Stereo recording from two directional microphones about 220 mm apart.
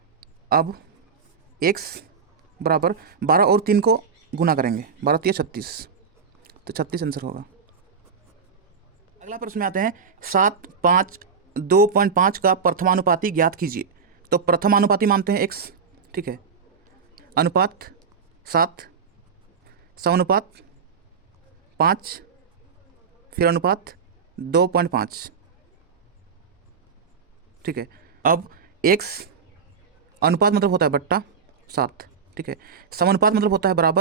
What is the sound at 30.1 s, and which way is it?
Speech, 45° right (ahead or behind).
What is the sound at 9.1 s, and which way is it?
Speech, 35° right (ahead or behind).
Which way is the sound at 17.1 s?
45° right (ahead or behind).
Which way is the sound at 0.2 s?
45° right (ahead or behind).